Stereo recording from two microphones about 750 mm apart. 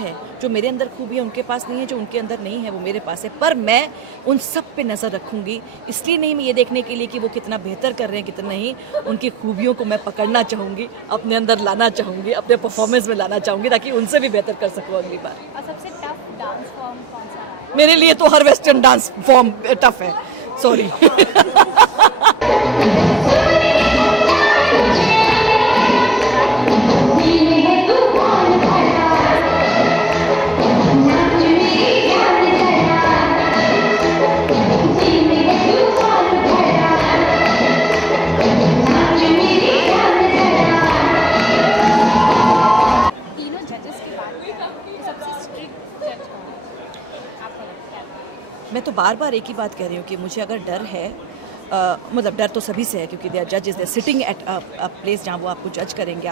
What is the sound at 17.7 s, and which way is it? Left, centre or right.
Speech, right.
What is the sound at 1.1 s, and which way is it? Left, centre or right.
Speech, right.